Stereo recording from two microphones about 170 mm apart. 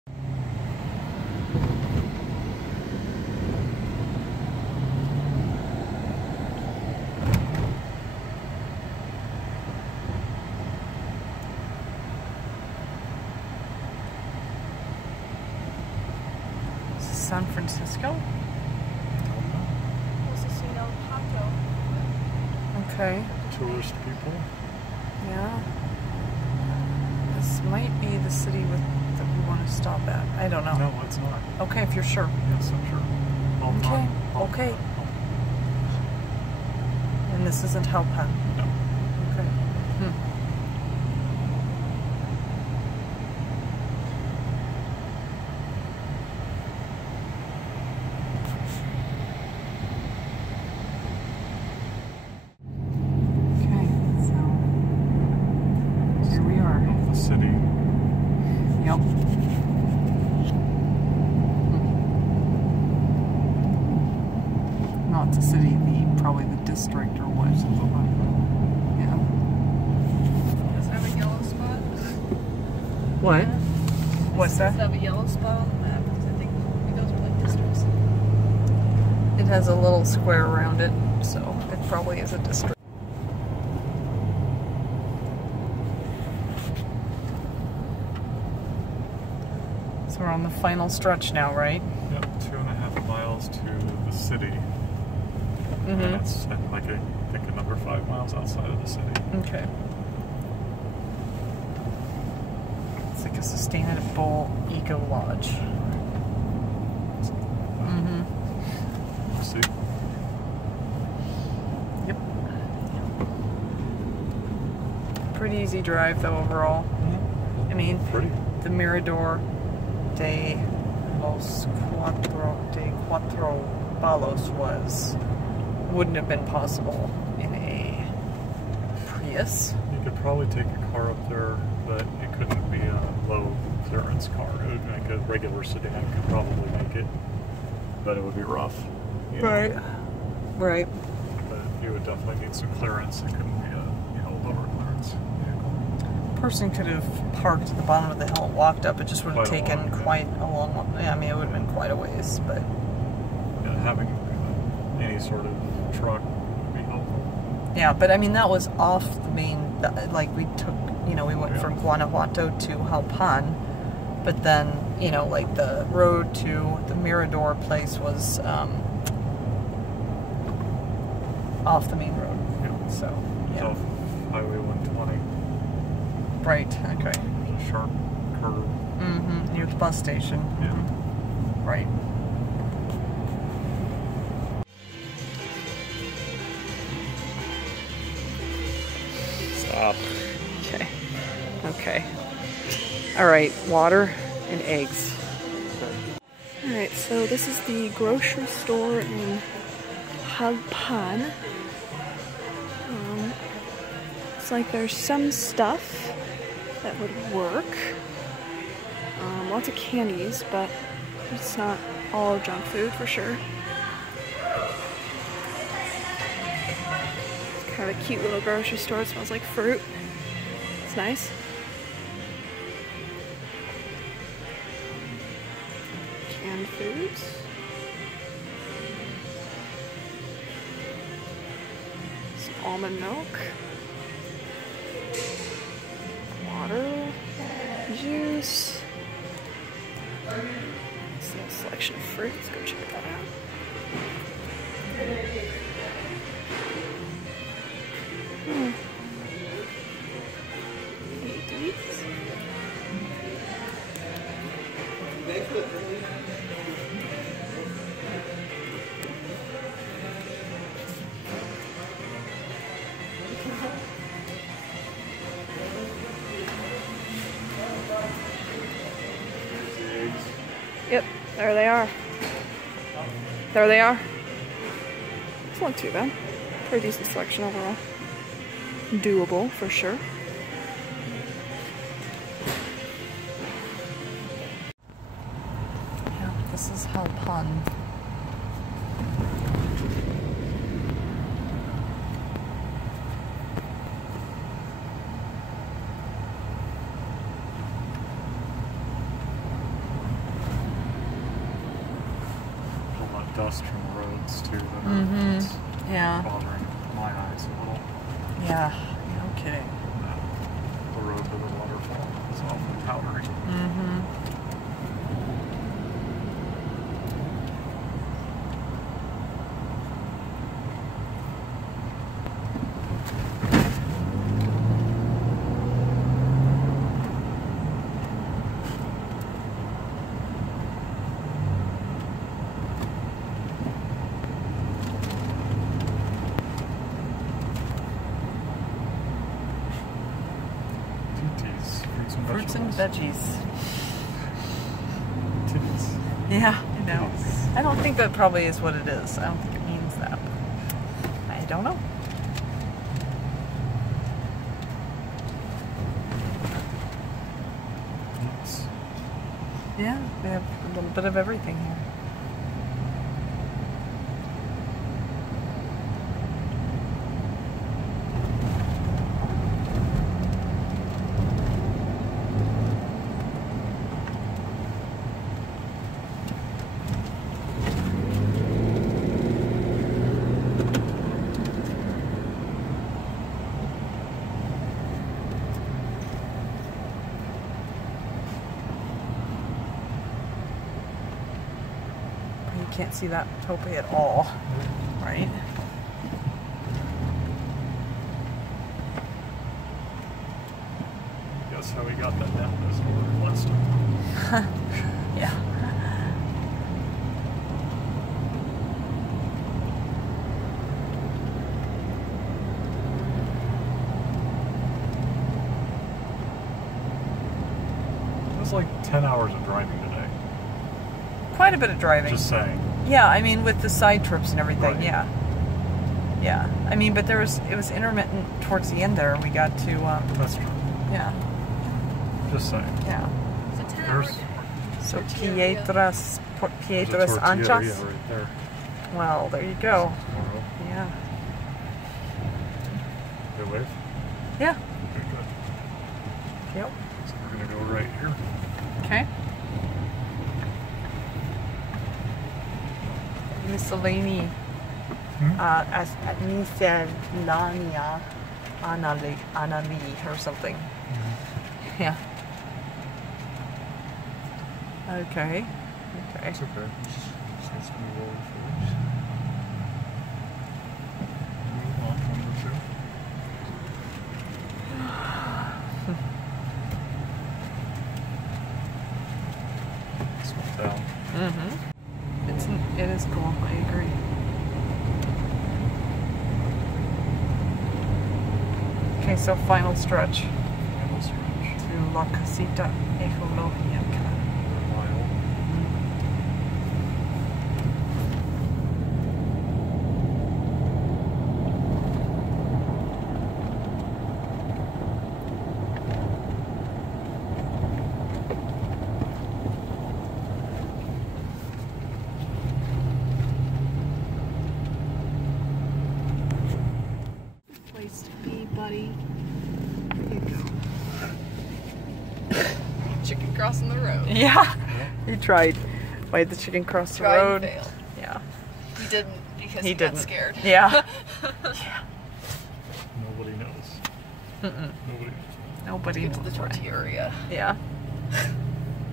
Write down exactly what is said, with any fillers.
San Francisco? Okay. Tourist people? Yeah. This might be the city with, that we want to stop at. I don't know. No, it's not. Okay, if you're sure. Yes, I'm sure. Well, okay. Not, okay. Not, not. And this isn't Helpan? No. Okay. Hmm. Not the city, the probably the district or what. Yeah. Does it have a yellow spot? What? Yeah. What's that? Does it have a yellow spot on the map? Because I think those are like districts. It has a little square around it, so it probably is a district. So we're on the final stretch now, right? Yep, two and a half miles to the city. Mm-hmm. And it's like a, I think another five miles outside of the city. Okay. It's like a sustainable eco lodge. Mm-hmm. We'll see. Yep. Pretty easy drive though overall. Mm-hmm. I mean, pretty. The Mirador de los Cuatro de Cuatro Palos was. Wouldn't have been possible in a Prius. You could probably take a car up there, but it couldn't be a low clearance car. It would make a regular sedan could probably make it, but it would be rough. You know? Right. Right. But you would definitely need some clearance. It couldn't be a you know lower clearance vehicle. Person could have parked at the bottom of the hill and walked up. It just would have quite taken a long, quite yeah. a long. Yeah, I mean, it would have been quite a ways, but yeah, having uh, any sort of truck would be helpful. Yeah, but I mean that was off the main, like we took, you know, we went yeah. from Guanajuato to Helpan, but then, you know, like the road to the Mirador place was um, off the main road. Yeah. So, yeah. Off Highway one twenty. Right, okay. There's a sharp curve. Mm-hmm, near the bus station. Yeah. Mm-hmm. Right. Stop. Okay. Okay. Alright, water and eggs. Alright, so this is the grocery store in Helpan. Um, it's like there's some stuff that would work. Um, lots of candies, but it's not all junk food for sure. Kind of a cute little grocery store. It smells like fruit. It's nice. Canned foods. Some almond milk. Water. Juice. It's a selection of fruit. Let's go check that out. Hmm. Yep, there they are. There they are. It's not too bad. Pretty decent selection overall. Doable for sure. Yeah, this is Halpan. Dust from the roads too. That mm-hmm. It's yeah. bothering my eyes a little. Yeah, no kidding. The, the road to the waterfall is awfully powdery. Mm-hmm. Fruits and veggies. Titties. Yeah, I know. Titties. I don't think that probably is what it is. I don't think it means that. I don't know. Oops. Yeah, we have a little bit of everything here. Can't see that tope at all, right? Guess how we got that down this over last time. Yeah. It was like ten hours of driving today. Quite a bit of driving. Just saying. Yeah, I mean, with the side trips and everything, right. yeah. Yeah. I mean, but there was, it was intermittent towards the end there. We got to, um... That's true. Yeah. Just saying. Yeah. So ten hours. So, Piedras, Piedras Anchas? Yeah, right there. Well, there you go. Tomorrow. Yeah. Good wave? Yeah. Okay, good. Yep. So we're going to go right here. Okay. Miscellany hmm? uh, as at Miscellanea Anali Anali or something. Mm-hmm. Yeah. Okay. Okay. It's okay. Let's move over first. Move on number two. Small town. Mm-hmm. It's, it is cool, I agree. Okay, so final stretch. Final stretch. To La Casita Ecológica. Buddy. There you go. Chicken crossing the road. Yeah. He tried. Why did the chicken cross the road? Tried and failed. Yeah. He didn't because he, he didn't. got scared. Yeah. Yeah. Nobody knows. Mm-mm. Nobody knows. Nobody knows. Get to the tortilla. Yeah.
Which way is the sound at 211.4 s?
Centre (ahead or behind).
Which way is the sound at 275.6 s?
Centre (ahead or behind).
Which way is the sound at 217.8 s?
Centre (ahead or behind).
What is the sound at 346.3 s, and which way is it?
Speech, 20° left (ahead or behind).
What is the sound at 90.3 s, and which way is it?
Speech, 20° left (ahead or behind).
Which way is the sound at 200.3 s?
Centre (ahead or behind).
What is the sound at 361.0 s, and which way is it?
Speech, 20° left (ahead or behind).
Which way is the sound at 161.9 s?
20° left (ahead or behind).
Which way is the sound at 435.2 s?
15° left (ahead or behind).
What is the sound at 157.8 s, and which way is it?
Speech, 20° left (ahead or behind).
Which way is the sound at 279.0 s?
15° left (ahead or behind).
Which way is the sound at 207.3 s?
10° right (ahead or behind).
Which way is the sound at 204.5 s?
Centre (ahead or behind).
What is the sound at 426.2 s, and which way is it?
Speech, 20° left (ahead or behind).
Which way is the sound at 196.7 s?
Centre (ahead or behind).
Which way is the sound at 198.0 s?
10° left (ahead or behind).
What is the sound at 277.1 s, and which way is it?
Speech, 10° left (ahead or behind).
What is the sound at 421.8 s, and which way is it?
Speech, 15° left (ahead or behind).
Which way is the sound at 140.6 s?
20° left (ahead or behind).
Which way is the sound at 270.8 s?
10° right (ahead or behind).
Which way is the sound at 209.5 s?
Centre (ahead or behind).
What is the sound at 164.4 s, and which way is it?
Speech, 20° left (ahead or behind).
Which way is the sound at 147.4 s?
20° left (ahead or behind).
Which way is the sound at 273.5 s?
Centre (ahead or behind).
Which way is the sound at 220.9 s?
5° right (ahead or behind).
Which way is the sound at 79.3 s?
15° left (ahead or behind).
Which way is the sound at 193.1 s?
5° left (ahead or behind).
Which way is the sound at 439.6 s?
15° left (ahead or behind).